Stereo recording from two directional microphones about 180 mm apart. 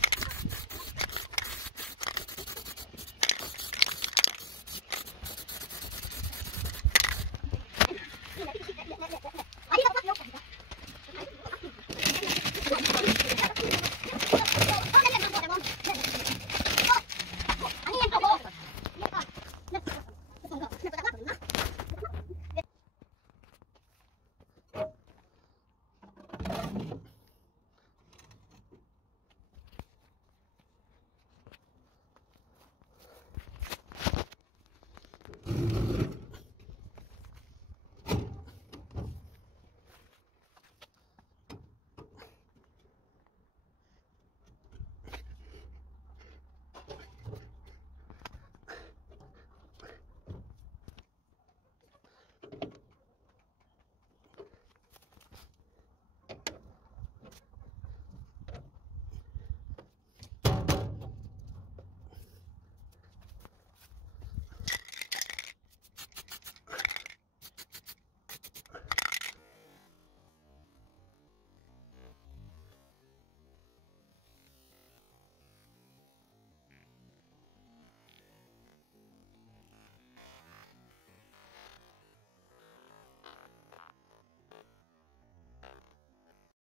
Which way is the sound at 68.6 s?
10° left (ahead or behind).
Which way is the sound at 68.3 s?
10° right (ahead or behind).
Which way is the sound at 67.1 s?
5° right (ahead or behind).